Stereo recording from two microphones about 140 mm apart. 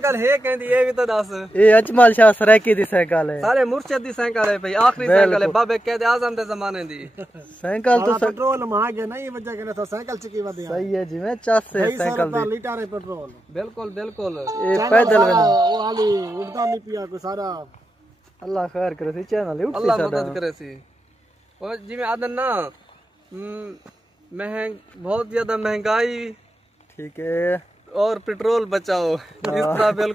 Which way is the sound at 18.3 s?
5° left (ahead or behind).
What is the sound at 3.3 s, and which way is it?
Speech, centre (ahead or behind).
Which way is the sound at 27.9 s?
Centre (ahead or behind).